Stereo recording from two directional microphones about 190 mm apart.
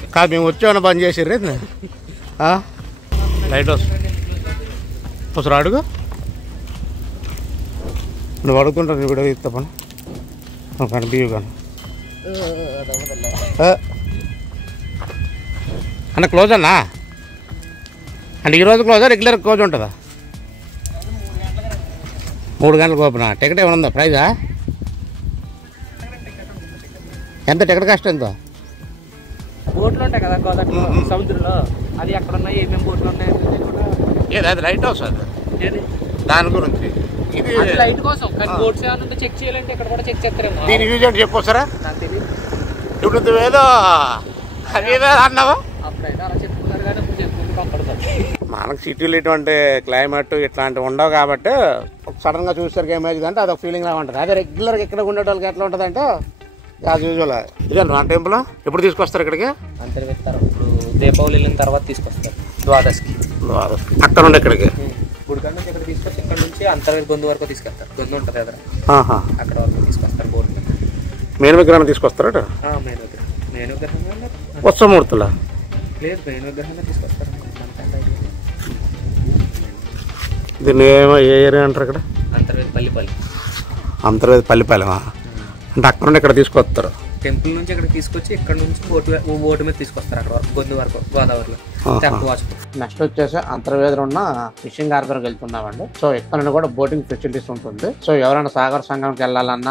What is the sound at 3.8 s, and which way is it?
Vehicle, 45° left (ahead or behind).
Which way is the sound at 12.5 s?
40° left (ahead or behind).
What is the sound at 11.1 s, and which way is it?
A man's voice, 10° left (ahead or behind).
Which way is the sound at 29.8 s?
15° left (ahead or behind).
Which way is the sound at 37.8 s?
20° left (ahead or behind).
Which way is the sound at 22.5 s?
20° right (ahead or behind).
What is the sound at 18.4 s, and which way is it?
A man's voice, 5° left (ahead or behind).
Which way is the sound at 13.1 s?
35° left (ahead or behind).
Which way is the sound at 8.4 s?
15° left (ahead or behind).